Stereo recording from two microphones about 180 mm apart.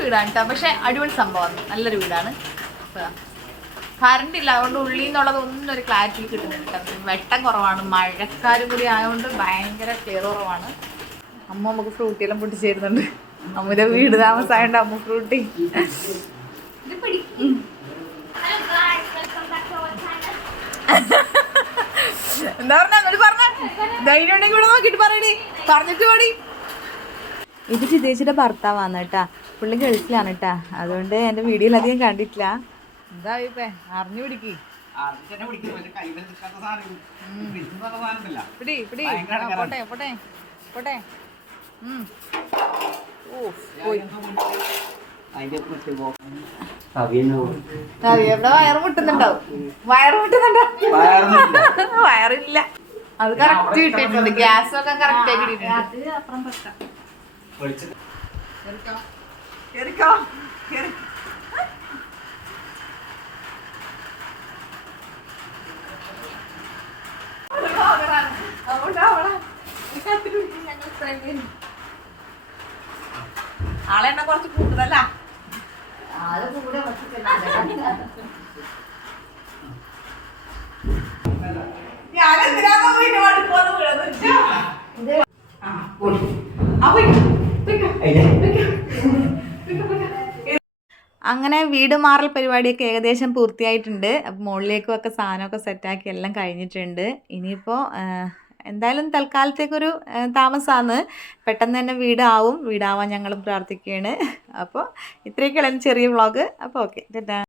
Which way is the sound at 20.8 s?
15° right (ahead or behind).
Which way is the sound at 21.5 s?
15° right (ahead or behind).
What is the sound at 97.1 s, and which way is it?
Speech, 45° right (ahead or behind).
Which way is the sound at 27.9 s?
10° left (ahead or behind).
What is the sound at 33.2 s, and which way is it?
Speech, 5° right (ahead or behind).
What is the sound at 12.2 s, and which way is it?
Speech, 10° right (ahead or behind).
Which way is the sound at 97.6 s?
15° right (ahead or behind).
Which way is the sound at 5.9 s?
5° right (ahead or behind).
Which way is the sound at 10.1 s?
5° right (ahead or behind).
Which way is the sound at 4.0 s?
5° right (ahead or behind).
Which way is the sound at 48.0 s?
20° right (ahead or behind).